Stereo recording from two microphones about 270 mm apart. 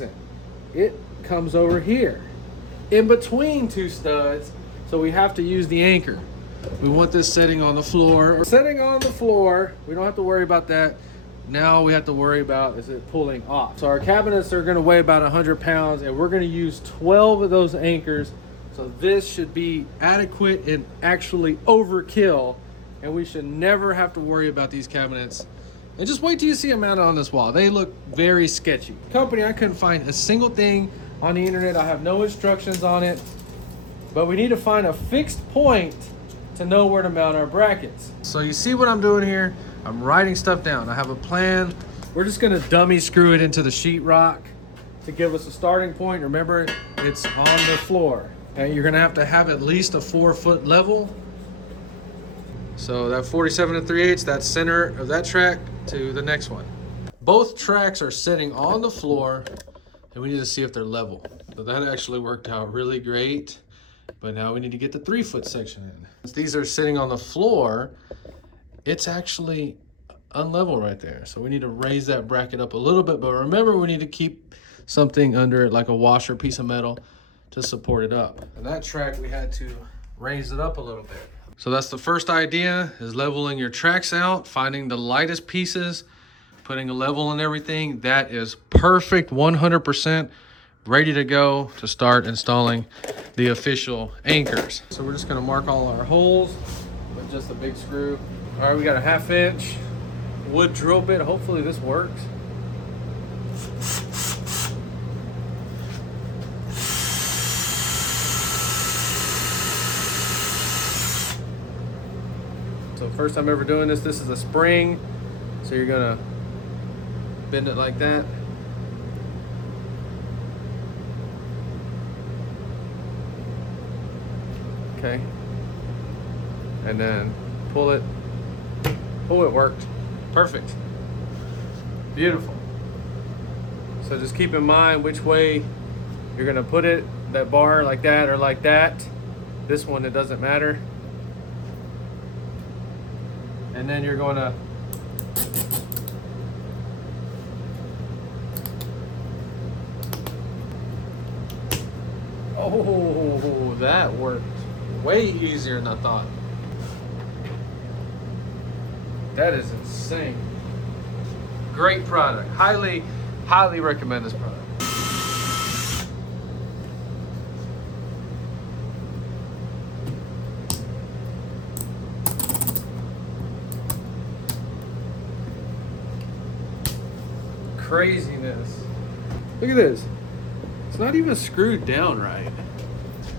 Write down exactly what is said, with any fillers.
it comes over here in between two studs, so we have to use the anchor. We want this setting on the floor. Setting on the floor, we don't have to worry about that. Now we have to worry about is it pulling off. So our cabinets are gonna weigh about one hundred pounds, and we're gonna use twelve of those anchors. So this should be adequate and actually overkill, and we should never have to worry about these cabinets. And just wait till you see them mounted on this wall. They look very sketchy. Company, I couldn't find a single thing on the internet. I have no instructions on it, but we need to find a fixed point to know where to mount our brackets. So you see what I'm doing here? I'm writing stuff down. I have a plan. We're just gonna dummy screw it into the sheetrock to give us a starting point. Remember, it's on the floor. Okay, you're gonna have to have at least a four foot level. So that forty-seven and three eighths, that's center of that track to the next one. Both tracks are sitting on the floor, and we need to see if they're level. So that actually worked out really great, but now we need to get the three foot section in. Since these are sitting on the floor, it's actually unlevel right there. So we need to raise that bracket up a little bit, but remember we need to keep something under it like a washer piece of metal to support it up. And that track, we had to raise it up a little bit. So that's the first idea, is leveling your tracks out, finding the lightest pieces, putting a level on everything. That is perfect, one hundred percent ready to go to start installing the official anchors. So we're just gonna mark all our holes with just a big screw. All right, we got a half inch wood drill bit. Hopefully this works. So first time ever doing this, this is a spring. So you're gonna bend it like that. Okay. And then pull it. Oh, it worked. Perfect. Beautiful. So just keep in mind which way you're gonna put it, that bar like that or like that. This one, it doesn't matter. And then you're going to oh, that worked way easier than I thought. That is insane. Great product. Highly, highly recommend this product. Craziness. Look at this. It's not even screwed down right.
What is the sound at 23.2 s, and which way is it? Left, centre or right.
Speech, left.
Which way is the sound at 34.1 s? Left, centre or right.
Left.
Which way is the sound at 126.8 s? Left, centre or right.
Left.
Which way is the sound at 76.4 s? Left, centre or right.
Left.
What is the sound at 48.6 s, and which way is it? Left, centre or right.
Speech, left.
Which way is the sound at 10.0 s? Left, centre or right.
Left.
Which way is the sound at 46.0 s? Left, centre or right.
Left.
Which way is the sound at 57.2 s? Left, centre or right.
Centre.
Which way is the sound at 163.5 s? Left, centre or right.
Centre.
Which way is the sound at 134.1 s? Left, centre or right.
Left.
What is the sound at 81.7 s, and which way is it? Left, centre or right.
Speech, centre.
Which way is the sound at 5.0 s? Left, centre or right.
Left.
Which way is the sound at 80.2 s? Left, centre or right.
Centre.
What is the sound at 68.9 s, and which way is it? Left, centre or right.
Speech, centre.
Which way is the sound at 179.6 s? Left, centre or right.
Left.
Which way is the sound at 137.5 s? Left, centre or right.
Left.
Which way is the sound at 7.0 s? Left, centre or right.
Left.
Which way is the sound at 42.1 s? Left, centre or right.
Left.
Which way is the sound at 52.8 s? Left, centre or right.
Centre.